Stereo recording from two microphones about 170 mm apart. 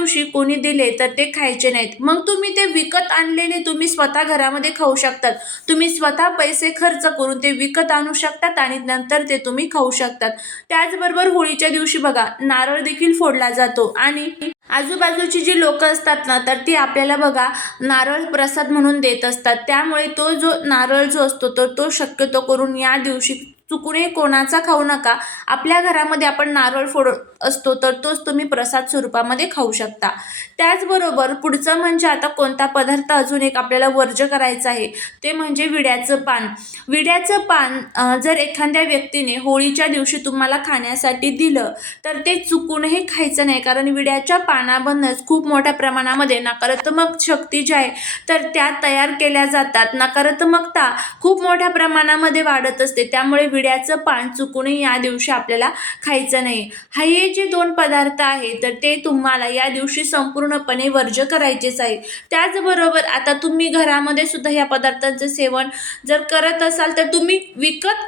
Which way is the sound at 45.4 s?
10° left (ahead or behind).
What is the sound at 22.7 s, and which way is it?
A woman's voice, 15° left (ahead or behind).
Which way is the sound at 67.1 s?
Centre (ahead or behind).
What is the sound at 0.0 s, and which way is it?
A woman's voice, 10° left (ahead or behind).